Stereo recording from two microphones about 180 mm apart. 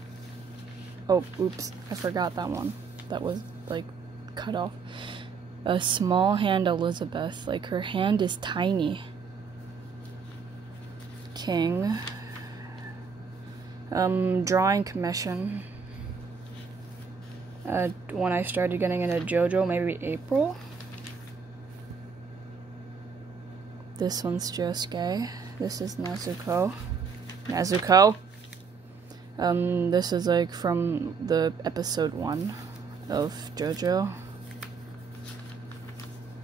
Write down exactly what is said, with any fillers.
Oh, oops, I forgot that one. That was, like, cut off. A small hand Elizabeth. Like, her hand is tiny. King. Um, drawing commission. Uh, when I started getting into JoJo, maybe April. This one's Josuke. This is Nezuko. Nezuko! Um, this is, like, from the episode one of JoJo.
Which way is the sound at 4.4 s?
25° right (ahead or behind).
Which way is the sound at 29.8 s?
20° right (ahead or behind).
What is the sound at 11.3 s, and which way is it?
Speech, 25° right (ahead or behind).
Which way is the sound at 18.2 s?
10° right (ahead or behind).